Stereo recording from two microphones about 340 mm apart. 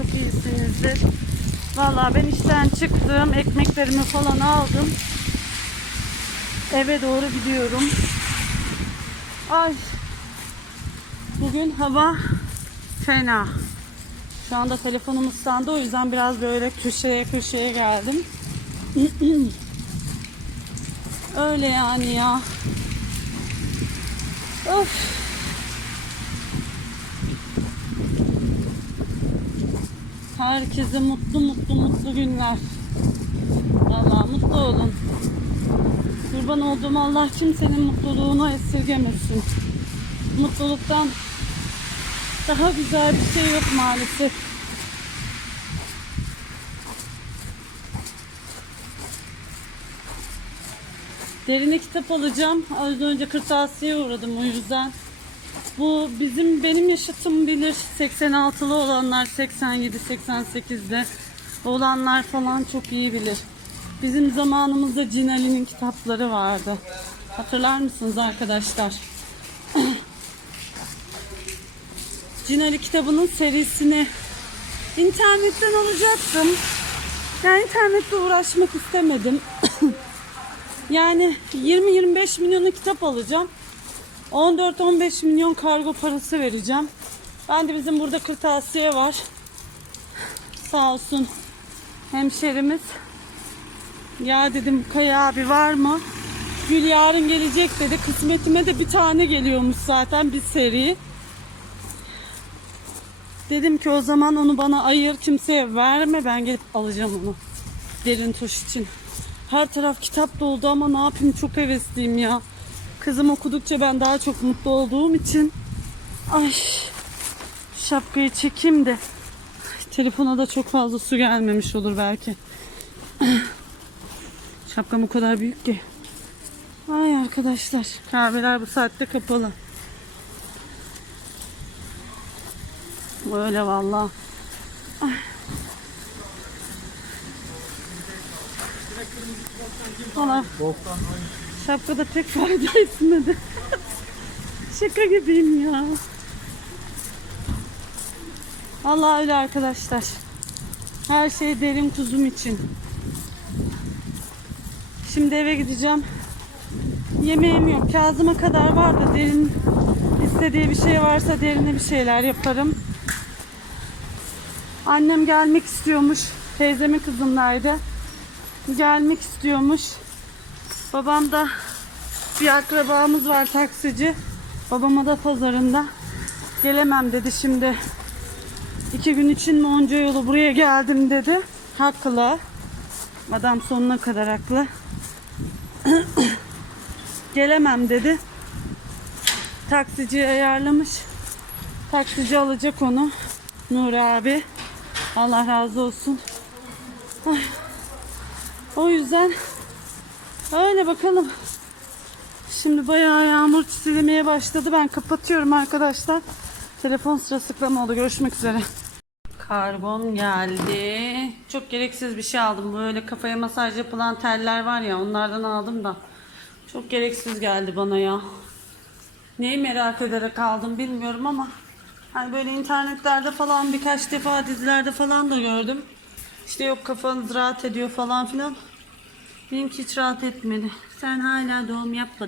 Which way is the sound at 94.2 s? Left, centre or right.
Centre.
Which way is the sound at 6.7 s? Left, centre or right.
Centre.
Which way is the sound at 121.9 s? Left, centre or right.
Centre.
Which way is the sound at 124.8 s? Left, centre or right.
Right.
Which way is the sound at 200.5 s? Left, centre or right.
Centre.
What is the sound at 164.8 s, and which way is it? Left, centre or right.
Speech, centre.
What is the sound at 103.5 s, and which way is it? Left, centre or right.
Speech, centre.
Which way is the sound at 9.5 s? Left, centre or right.
Centre.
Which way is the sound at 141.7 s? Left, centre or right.
Right.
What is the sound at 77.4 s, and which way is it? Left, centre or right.
Speech, centre.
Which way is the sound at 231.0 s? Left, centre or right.
Right.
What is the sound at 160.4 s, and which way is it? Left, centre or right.
Speech, centre.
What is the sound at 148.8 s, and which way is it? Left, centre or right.
Speech, centre.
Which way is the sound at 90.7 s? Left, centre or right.
Centre.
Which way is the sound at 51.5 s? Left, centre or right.
Centre.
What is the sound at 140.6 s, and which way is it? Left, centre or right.
Speech, right.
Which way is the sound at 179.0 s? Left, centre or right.
Centre.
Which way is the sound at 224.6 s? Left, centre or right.
Right.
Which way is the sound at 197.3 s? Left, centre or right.
Centre.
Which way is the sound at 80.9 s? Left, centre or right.
Centre.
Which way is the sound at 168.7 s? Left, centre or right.
Centre.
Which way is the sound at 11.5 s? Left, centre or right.
Centre.